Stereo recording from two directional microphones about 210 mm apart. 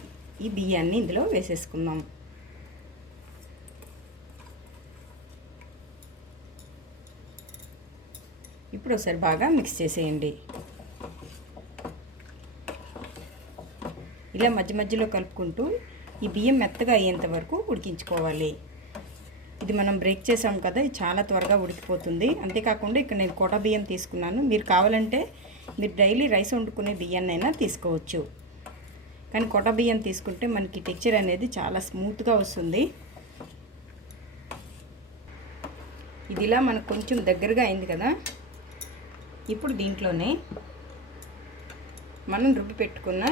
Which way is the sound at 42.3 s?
40° right (ahead or behind).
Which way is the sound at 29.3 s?
40° right (ahead or behind).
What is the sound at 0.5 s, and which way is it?
A woman's voice, 40° right (ahead or behind).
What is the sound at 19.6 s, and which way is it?
A woman's voice, 40° right (ahead or behind).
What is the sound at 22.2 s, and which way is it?
Speech, 40° right (ahead or behind).